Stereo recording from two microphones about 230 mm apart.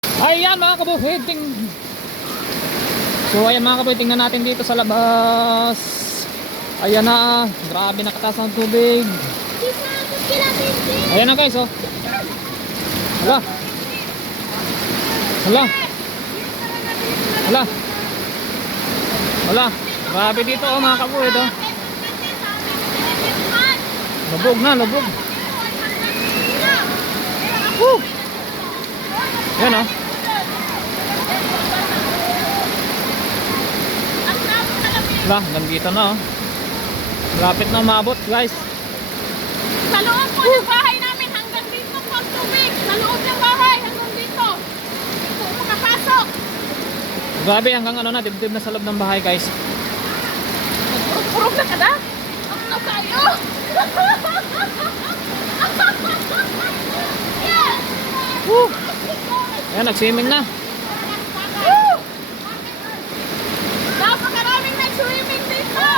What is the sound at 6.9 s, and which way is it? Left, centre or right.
Speech, centre.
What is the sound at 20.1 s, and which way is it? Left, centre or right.
Speech, centre.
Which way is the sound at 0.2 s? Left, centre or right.
Left.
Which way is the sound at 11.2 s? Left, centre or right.
Left.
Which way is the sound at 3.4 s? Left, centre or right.
Centre.